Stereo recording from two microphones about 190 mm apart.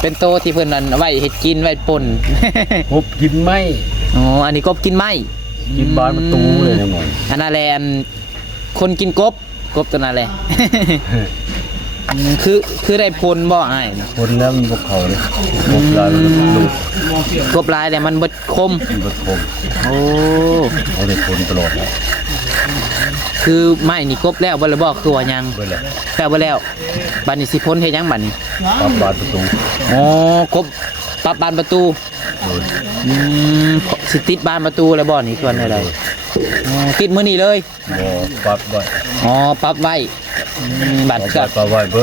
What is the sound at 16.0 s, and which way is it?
Speech, 15° right (ahead or behind).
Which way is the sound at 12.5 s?
30° right (ahead or behind).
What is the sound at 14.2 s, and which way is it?
Speech, 10° right (ahead or behind).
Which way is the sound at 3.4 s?
5° right (ahead or behind).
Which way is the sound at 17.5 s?
15° right (ahead or behind).